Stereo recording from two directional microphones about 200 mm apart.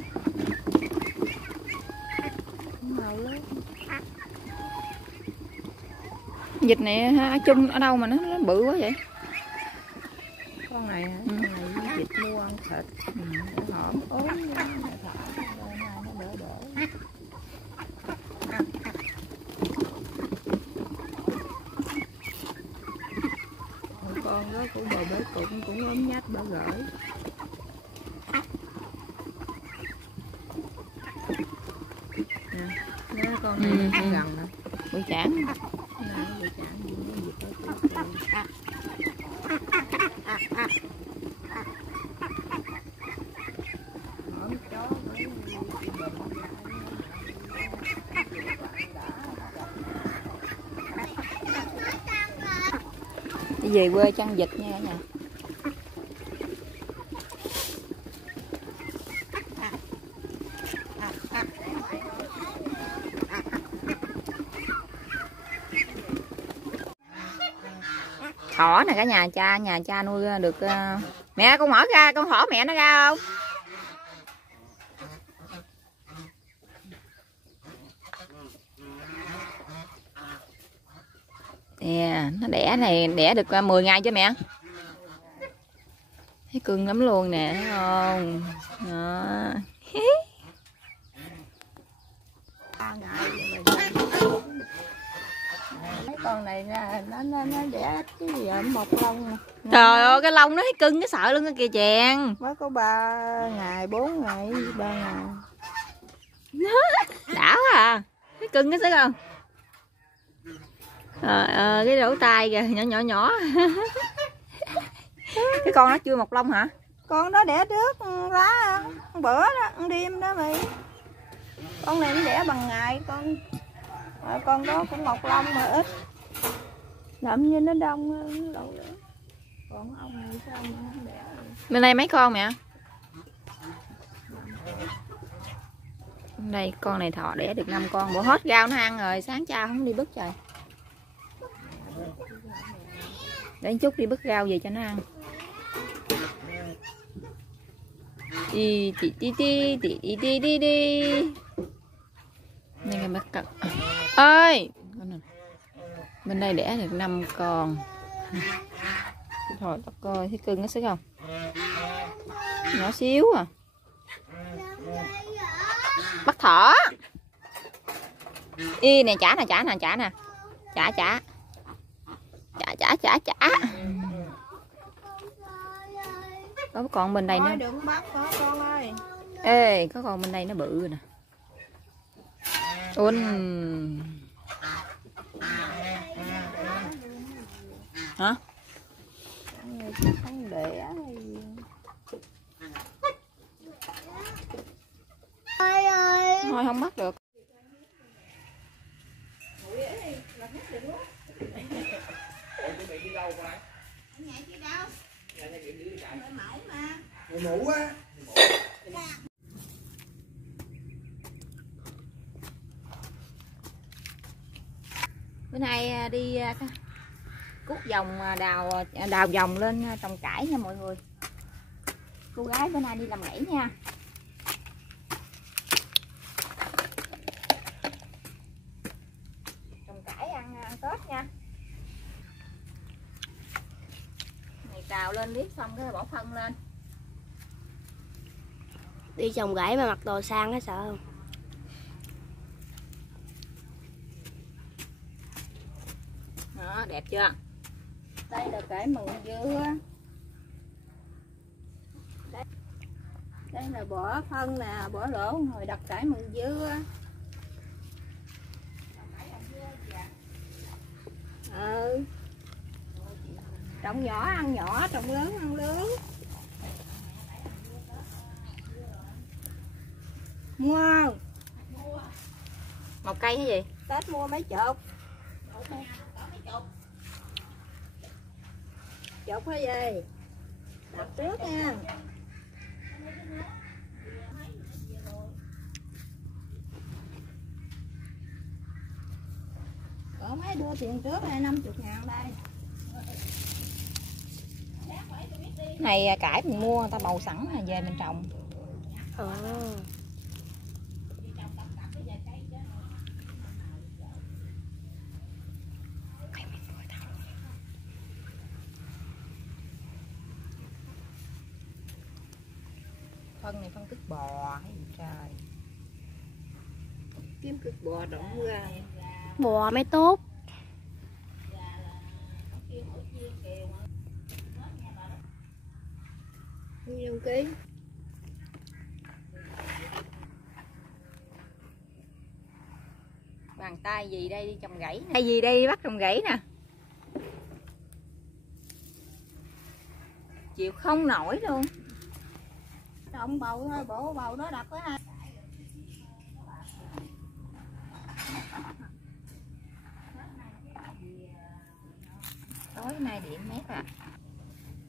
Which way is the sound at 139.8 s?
20° right (ahead or behind).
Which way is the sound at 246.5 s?
25° left (ahead or behind).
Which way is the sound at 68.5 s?
10° right (ahead or behind).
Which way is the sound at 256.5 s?
20° right (ahead or behind).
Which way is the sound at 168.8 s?
Centre (ahead or behind).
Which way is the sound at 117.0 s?
15° left (ahead or behind).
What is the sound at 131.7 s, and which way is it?
Speech, centre (ahead or behind).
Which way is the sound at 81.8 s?
5° left (ahead or behind).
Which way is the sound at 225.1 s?
5° right (ahead or behind).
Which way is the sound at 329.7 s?
40° right (ahead or behind).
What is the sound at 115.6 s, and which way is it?
Speech, 15° right (ahead or behind).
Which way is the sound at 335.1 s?
15° left (ahead or behind).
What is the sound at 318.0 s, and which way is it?
Speech, 40° right (ahead or behind).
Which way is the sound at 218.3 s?
20° right (ahead or behind).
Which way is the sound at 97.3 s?
20° left (ahead or behind).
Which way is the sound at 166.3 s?
5° left (ahead or behind).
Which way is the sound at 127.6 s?
10° left (ahead or behind).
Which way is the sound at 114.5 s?
5° left (ahead or behind).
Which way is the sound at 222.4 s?
20° left (ahead or behind).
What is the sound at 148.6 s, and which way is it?
Speech, 5° right (ahead or behind).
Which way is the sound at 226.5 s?
15° right (ahead or behind).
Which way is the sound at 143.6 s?
10° right (ahead or behind).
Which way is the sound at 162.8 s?
5° left (ahead or behind).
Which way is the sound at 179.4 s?
10° right (ahead or behind).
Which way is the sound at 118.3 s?
10° left (ahead or behind).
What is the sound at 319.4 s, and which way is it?
Speech, 10° left (ahead or behind).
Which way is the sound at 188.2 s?
10° left (ahead or behind).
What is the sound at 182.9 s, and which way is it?
Speech, centre (ahead or behind).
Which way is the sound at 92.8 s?
60° left (ahead or behind).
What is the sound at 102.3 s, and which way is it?
Speech, 15° left (ahead or behind).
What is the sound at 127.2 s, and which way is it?
Speech, 20° left (ahead or behind).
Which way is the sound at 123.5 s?
Centre (ahead or behind).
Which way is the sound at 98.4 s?
30° left (ahead or behind).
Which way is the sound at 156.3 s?
5° left (ahead or behind).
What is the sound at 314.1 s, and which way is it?
Speech, 10° left (ahead or behind).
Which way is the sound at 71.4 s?
15° right (ahead or behind).